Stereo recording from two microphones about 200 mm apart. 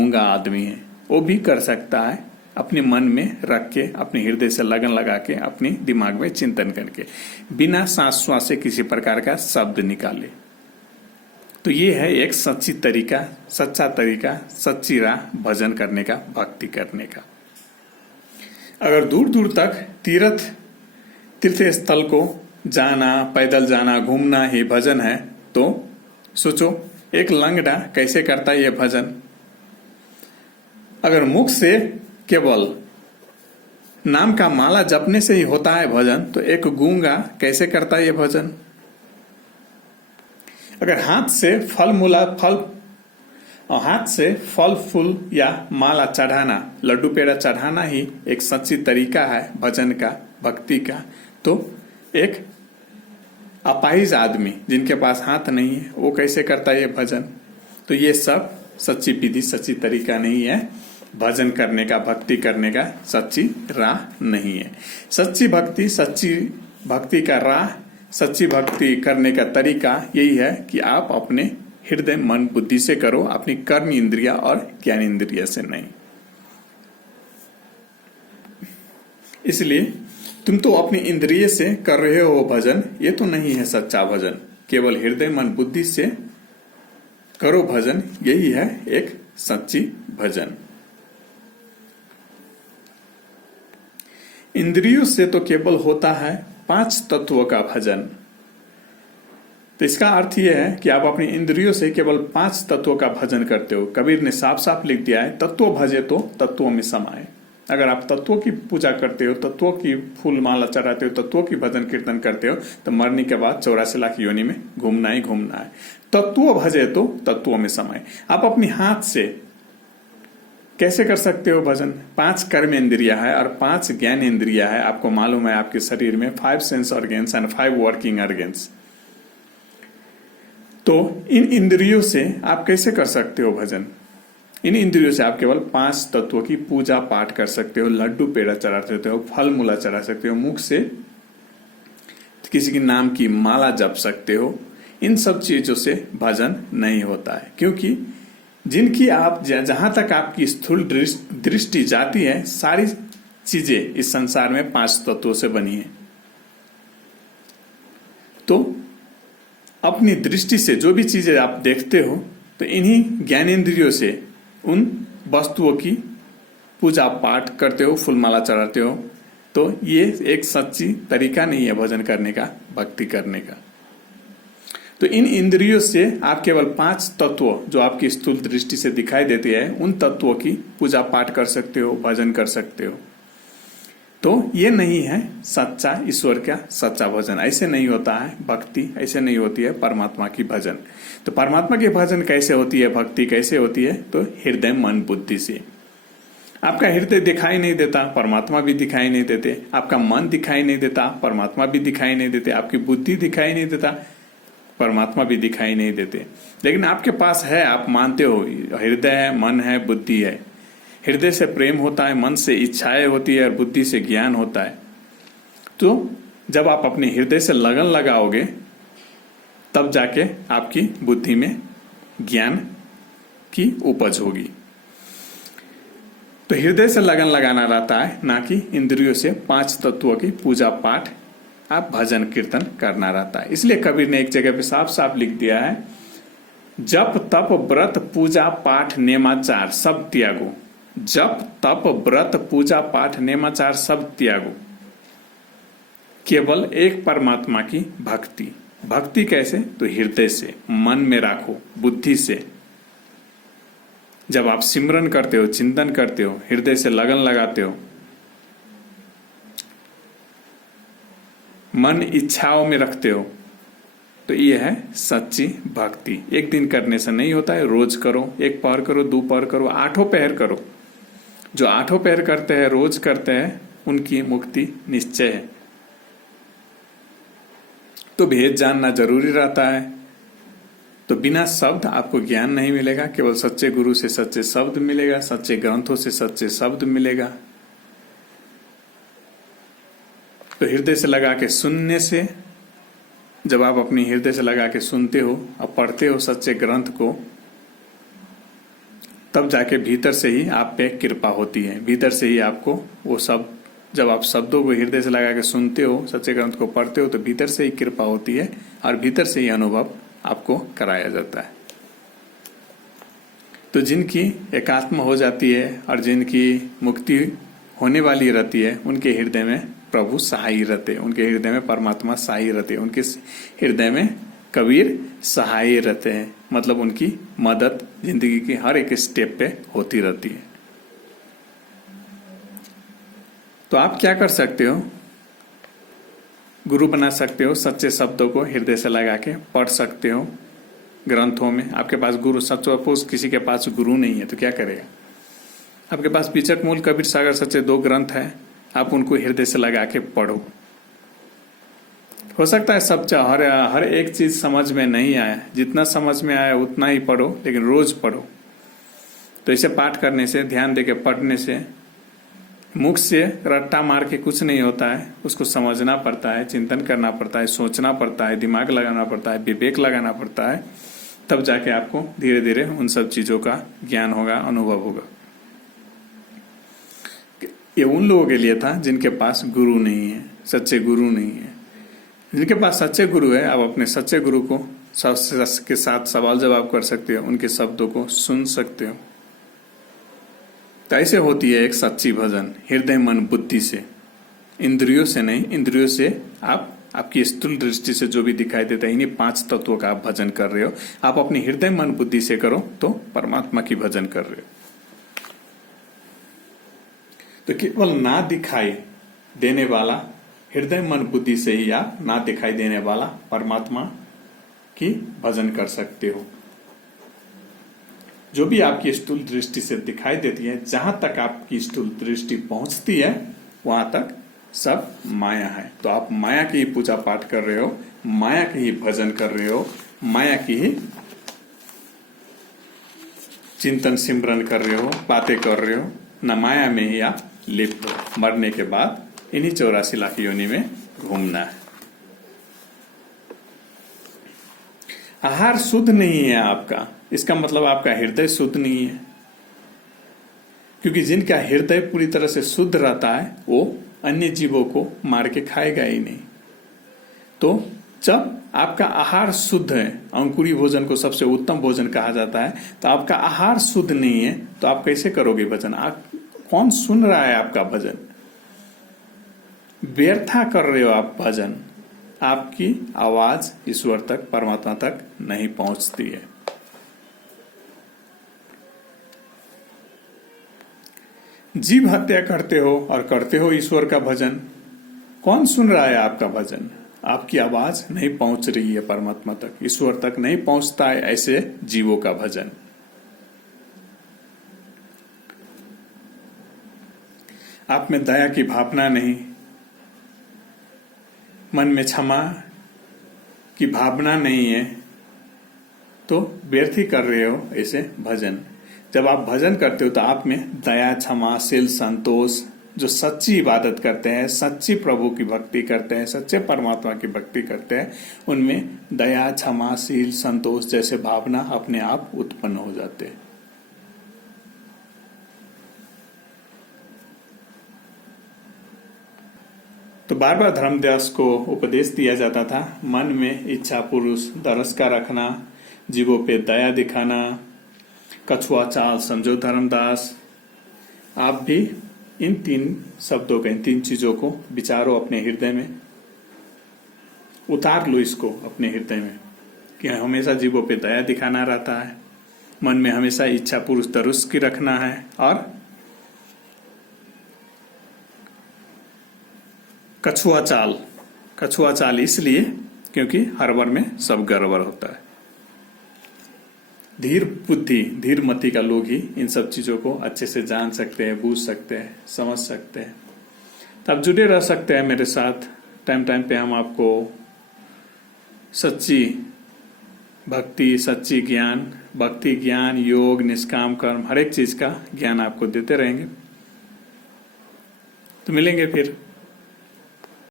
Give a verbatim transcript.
गूंगा आदमी है वो भी कर सकता है, अपने मन में रख के, अपने हृदय से लगन लगा के, अपने दिमाग में चिंतन करके, बिना सांस श्वास से किसी प्रकार का शब्द निकाले। तो ये है एक सच्ची तरीका, सच्चा तरीका, सच्ची राह भजन करने का, भक्ति करने का। अगर दूर दूर तक तीर्थ तीर्थ स्थल को जाना, पैदल जाना, घूमना ही भजन है, तो सोचो एक लंगड़ा कैसे करता है ये भजन। अगर मुख से केवल नाम का माला जपने से ही होता है भजन, तो एक गूंगा कैसे करता है ये भजन। अगर हाथ से फल मूला फल और हाथ से फल फूल या माला चढ़ाना, लड्डू पेड़ा चढ़ाना ही एक सच्ची तरीका है भजन का, भक्ति का, तो एक अपाहिज आदमी जिनके पास हाथ नहीं है वो कैसे करता है ये भजन। तो ये सब सच्ची विधि, सच्ची तरीका नहीं है भजन करने का, भक्ति करने का, सच्ची राह नहीं है। सच्ची भक्ति, सच्ची भक्ति का राह, सच्ची भक्ति करने का तरीका यही है कि आप अपने हृदय मन बुद्धि से करो, अपनी कर्म इंद्रिया और ज्ञान इंद्रिया से नहीं। इसलिए तुम तो अपनी इंद्रिय से कर रहे हो भजन, ये तो नहीं है सच्चा भजन। केवल हृदय मन बुद्धि से करो भजन, यही है एक सच्ची भजन। इंद्रियों से तो केवल होता है पांच तत्वों का भजन। तो इसका अर्थ यह है कि आप अपनी इंद्रियों से केवल पांच तत्वों का भजन करते हो। कबीर ने साफ साफ लिख दिया है, तत्व भजे तो तत्वों में समाये। अगर आप तत्वों की पूजा करते हो, तत्वों की फूल माला चढ़ाते हो, तत्वों की भजन कीर्तन करते हो, तो मरने के बाद चौरासी लाख योनि में घूमना ही घूमना है। तत्व भजे तो तत्वों में समाये। आप अपने हाथ से कैसे कर सकते हो भजन। पांच कर्म इंद्रिया है और पांच ज्ञान इंद्रिया है। आपको मालूम है आपके शरीर में five sense organs and five working organs. तो इन इंद्रियों से आप कैसे कर सकते हो भजन। इन इंद्रियों से आप केवल पांच तत्वों की पूजा पाठ कर सकते हो, लड्डू पेड़ा चढ़ा सकते हो, फल मूला चढ़ा सकते हो, मुख से किसी के नाम की माला जप सकते हो। इन सब चीजों से भजन नहीं होता है, क्योंकि जिनकी आप जहां तक आपकी स्थूल दृष्टि जाती है, सारी चीजें इस संसार में पांच तत्वों से बनी है। तो अपनी दृष्टि से जो भी चीजें आप देखते हो, तो इन्हीं ज्ञानेंद्रियों से उन वस्तुओं की पूजा पाठ करते हो, फूलमाला चढ़ाते हो। तो ये एक सच्ची तरीका नहीं है भजन करने का, भक्ति करने का। तो इन इंद्रियों से आप केवल पांच तत्व जो आपकी स्थूल दृष्टि से दिखाई देते हैं, उन तत्वों की पूजा पाठ कर सकते हो, भजन कर सकते हो। तो ये नहीं है सच्चा ईश्वर का सच्चा भजन। ऐसे नहीं होता है भक्ति, ऐसे नहीं होती है परमात्मा की भजन। तो परमात्मा की भजन कैसे होती है, भक्ति कैसे होती है, तो हृदय मन बुद्धि से। आपका हृदय दिखाई नहीं देता, परमात्मा भी दिखाई नहीं देते। आपका मन दिखाई नहीं देता, परमात्मा भी दिखाई नहीं देते। आपकी बुद्धि दिखाई नहीं देता, परमात्मा भी दिखाई नहीं देते। लेकिन आपके पास है, आप मानते हो, हृदय है, मन है, बुद्धि है। हृदय से प्रेम होता है, मन से इच्छाएं होती है और बुद्धि से ज्ञान होता है। तो जब आप अपने हृदय से लगन लगाओगे, तब जाके आपकी बुद्धि में ज्ञान की उपज होगी। तो हृदय से लगन लगाना रहता है, ना कि इंद्रियों से पांच तत्वों की पूजा पाठ आप भजन कीर्तन करना रहता है। इसलिए कबीर ने एक जगह पे साफ साफ लिख दिया है, जप तप व्रत पूजा पाठ नेमाचार सब त्यागो। जप तप व्रत पूजा पाठ नेमाचार सब त्यागो। केवल एक परमात्मा की भक्ति। भक्ति कैसे, तो हृदय से, मन में राखो, बुद्धि से। जब आप सिमरन करते हो, चिंतन करते हो, हृदय से लगन लगाते हो, मन इच्छाओं में रखते हो, तो ये है सच्ची भक्ति। एक दिन करने से नहीं होता है, रोज करो, एक पहर करो, दो पहर करो, आठों पहर करो। जो आठों पहर करते हैं, रोज करते हैं, उनकी मुक्ति निश्चय है। तो भेद जानना जरूरी रहता है। तो बिना शब्द आपको ज्ञान नहीं मिलेगा, केवल सच्चे गुरु से सच्चे शब्द मिलेगा, सच्चे ग्रंथों से सच्चे शब्द मिलेगा। तो हृदय से लगा के सुनने से, जब आप अपनी हृदय से लगा के सुनते हो और पढ़ते हो सच्चे ग्रंथ को, तब जाके भीतर से ही आप पे कृपा होती है, भीतर से ही आपको वो सब, जब आप शब्दों को हृदय से लगा के सुनते हो, सच्चे ग्रंथ को पढ़ते हो, तो भीतर से ही कृपा होती है और भीतर से ही अनुभव आपको कराया जाता है। तो जिनकी एकात्म हो जाती है और जिनकी मुक्ति होने वाली रहती है, उनके हृदय में प्रभु सहाय रहते, उनके हृदय में परमात्मा सहाय रहते, उनके हृदय में कबीर सहाय रहते हैं। मतलब उनकी मदद जिंदगी की हर एक स्टेप पे होती रहती है। तो आप क्या कर सकते हो, गुरु बना सकते हो, सच्चे शब्दों को हृदय से लगा के पढ़ सकते हो ग्रंथों में। आपके पास गुरु, सपोज किसी के पास गुरु नहीं है तो क्या करेगा, आपके पास बीचक मूल, कबीर सागर, सच्चे दो ग्रंथ है, आप उनको हृदय से लगा के पढ़ो। हो सकता है सब हर हर एक चीज समझ में नहीं आया, जितना समझ में आया उतना ही पढ़ो, लेकिन रोज पढ़ो। तो इसे पाठ करने से, ध्यान देके पढ़ने से, मुख से रट्टा मार के कुछ नहीं होता है, उसको समझना पड़ता है, चिंतन करना पड़ता है, सोचना पड़ता है, दिमाग लगाना पड़ता है, विवेक लगाना पड़ता है, तब जाके आपको धीरे धीरे उन सब चीजों का ज्ञान होगा, अनुभव होगा। ये उन लोगों के लिए था जिनके पास गुरु नहीं है, सच्चे गुरु नहीं है। जिनके पास सच्चे गुरु है, आप अपने सच्चे गुरु को के साथ सवाल जवाब कर सकते हो, उनके शब्दों को सुन सकते हो। तो ऐसे होती है एक सच्ची भजन, हृदय मन बुद्धि से, इंद्रियों से नहीं। इंद्रियों से आप, आपकी स्थूल दृष्टि से जो भी दिखाई देता है, इन्हीं पांच तत्वों का आप भजन कर रहे हो। आप अपनी हृदय मन बुद्धि से करो तो परमात्मा की भजन कर रहे हो। तो केवल ना दिखाई देने वाला हृदय मन बुद्धि से ही आप ना दिखाई देने वाला परमात्मा की भजन कर सकते हो। जो भी आपकी स्थूल दृष्टि से दिखाई देती है, जहां तक आपकी स्थूल दृष्टि पहुंचती है वहां तक सब माया है। तो आप माया की ही पूजा पाठ कर रहे हो, माया की ही भजन कर रहे हो, माया की ही चिंतन सिमरन कर रहे हो, बातें कर रहे हो, न माया में ही आप लिप्त हो। मरने के बाद इन्हीं चौरासी लाख योनि में घूमना है। आहार शुद्ध नहीं है आपका, इसका मतलब आपका हृदय शुद्ध नहीं है। क्योंकि जिनका हृदय पूरी तरह से शुद्ध रहता है, वो अन्य जीवों को मार के खाएगा ही नहीं। तो जब आपका आहार शुद्ध है, अंकुरी भोजन को सबसे उत्तम भोजन कहा जाता है, तो आपका आहार शुद्ध नहीं है तो आप कैसे करोगे भजन? आप कौन सुन रहा है आपका भजन? व्यर्था कर रहे हो आप भजन। आपकी आवाज ईश्वर तक, परमात्मा तक नहीं पहुंचती है। जीव हत्या करते हो और करते हो ईश्वर का भजन। कौन सुन रहा है आपका भजन? आपकी आवाज नहीं पहुंच रही है परमात्मा तक, ईश्वर तक नहीं पहुंचता है ऐसे जीवों का भजन। आप में दया की भावना नहीं, मन में क्षमा की भावना नहीं है, तो व्यर्थ ही कर रहे हो ऐसे भजन। जब आप भजन करते हो तो आप में दया, क्षमा, शील, संतोष, जो सच्ची इबादत करते हैं, सच्ची प्रभु की भक्ति करते हैं, सच्चे परमात्मा की भक्ति करते हैं, उनमें दया, क्षमा, शील, संतोष जैसे भावना अपने आप उत्पन्न हो जाते हैं। तो बार बार धर्मदास को उपदेश दिया जाता था, मन में इच्छा पुरुष दरस का रखना, जीवों पे दया दिखाना, कछुआ चाल समझो धर्मदास। आप भी इन तीन शब्दों को, इन तीन चीजों को विचारो अपने हृदय में, उतार लो इसको अपने हृदय में कि हमेशा जीवों पे दया दिखाना रहता है, मन में हमेशा इच्छा पुरुष दरुस की रखना है, और कछुआ चाल, कछुआ चाल इसलिए क्योंकि हड़बड़ में सब गड़बड़ होता है। धीर बुद्धि, धीर मति का लोग ही इन सब चीजों को अच्छे से जान सकते हैं, बूझ सकते हैं, समझ सकते हैं। तो आप जुड़े रह सकते हैं मेरे साथ। टाइम टाइम पे हम आपको सच्ची भक्ति, सच्ची ज्ञान, भक्ति ज्ञान, योग, निष्काम कर्म, हर एक चीज का ज्ञान आपको देते रहेंगे। तो मिलेंगे फिर।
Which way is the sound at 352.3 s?
50° left (ahead or behind).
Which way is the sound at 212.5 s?
50° left (ahead or behind).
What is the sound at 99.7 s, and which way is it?
Speech, 45° left (ahead or behind).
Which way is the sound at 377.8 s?
45° left (ahead or behind).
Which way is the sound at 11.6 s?
55° left (ahead or behind).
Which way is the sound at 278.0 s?
50° left (ahead or behind).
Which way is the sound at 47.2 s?
50° left (ahead or behind).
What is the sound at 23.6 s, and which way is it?
Speech, 45° left (ahead or behind).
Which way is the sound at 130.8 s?
50° left (ahead or behind).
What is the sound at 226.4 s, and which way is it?
A man's voice, 50° left (ahead or behind).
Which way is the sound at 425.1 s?
45° left (ahead or behind).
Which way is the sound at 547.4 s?
45° left (ahead or behind).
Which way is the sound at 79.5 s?
50° left (ahead or behind).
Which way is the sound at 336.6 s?
50° left (ahead or behind).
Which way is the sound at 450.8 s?
40° left (ahead or behind).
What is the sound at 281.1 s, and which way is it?
Speech, 50° left (ahead or behind).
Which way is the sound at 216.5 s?
50° left (ahead or behind).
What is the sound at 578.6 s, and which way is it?
Speech, 50° left (ahead or behind).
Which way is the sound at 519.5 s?
45° left (ahead or behind).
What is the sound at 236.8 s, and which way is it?
Speech, 50° left (ahead or behind).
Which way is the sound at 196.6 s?
50° left (ahead or behind).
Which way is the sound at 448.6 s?
45° left (ahead or behind).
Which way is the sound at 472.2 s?
45° left (ahead or behind).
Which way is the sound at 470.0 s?
45° left (ahead or behind).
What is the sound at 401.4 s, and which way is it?
Speech, 50° left (ahead or behind).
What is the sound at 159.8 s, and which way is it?
Speech, 50° left (ahead or behind).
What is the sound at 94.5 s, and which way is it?
Speech, 50° left (ahead or behind).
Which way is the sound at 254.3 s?
50° left (ahead or behind).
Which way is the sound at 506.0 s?
45° left (ahead or behind).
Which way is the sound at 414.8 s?
35° left (ahead or behind).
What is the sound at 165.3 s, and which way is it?
Speech, 50° left (ahead or behind).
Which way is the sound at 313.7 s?
50° left (ahead or behind).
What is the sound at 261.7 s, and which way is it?
Speech, 50° left (ahead or behind).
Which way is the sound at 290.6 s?
50° left (ahead or behind).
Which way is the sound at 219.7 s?
50° left (ahead or behind).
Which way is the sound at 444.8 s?
45° left (ahead or behind).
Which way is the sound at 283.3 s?
50° left (ahead or behind).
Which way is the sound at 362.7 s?
50° left (ahead or behind).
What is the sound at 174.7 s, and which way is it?
Speech, 50° left (ahead or behind).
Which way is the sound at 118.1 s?
45° left (ahead or behind).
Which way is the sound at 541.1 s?
45° left (ahead or behind).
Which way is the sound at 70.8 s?
50° left (ahead or behind).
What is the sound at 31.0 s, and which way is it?
Speech, 50° left (ahead or behind).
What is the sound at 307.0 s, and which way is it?
Speech, 50° left (ahead or behind).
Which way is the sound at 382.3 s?
50° left (ahead or behind).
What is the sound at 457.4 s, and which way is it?
Speech, 40° left (ahead or behind).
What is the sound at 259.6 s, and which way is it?
Scissors, 50° left (ahead or behind).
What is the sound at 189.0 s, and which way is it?
Speech, 55° left (ahead or behind).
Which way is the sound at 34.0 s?
50° left (ahead or behind).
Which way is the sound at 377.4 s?
50° left (ahead or behind).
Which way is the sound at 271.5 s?
55° left (ahead or behind).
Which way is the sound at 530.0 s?
45° left (ahead or behind).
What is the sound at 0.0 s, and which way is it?
Speech, 50° left (ahead or behind).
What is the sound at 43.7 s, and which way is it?
Speech, 40° left (ahead or behind).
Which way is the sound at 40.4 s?
45° left (ahead or behind).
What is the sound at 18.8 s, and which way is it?
Speech, 50° left (ahead or behind).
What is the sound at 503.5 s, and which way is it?
Speech, 45° left (ahead or behind).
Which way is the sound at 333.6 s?
55° left (ahead or behind).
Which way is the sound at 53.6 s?
45° left (ahead or behind).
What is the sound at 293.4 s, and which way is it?
Speech, 60° left (ahead or behind).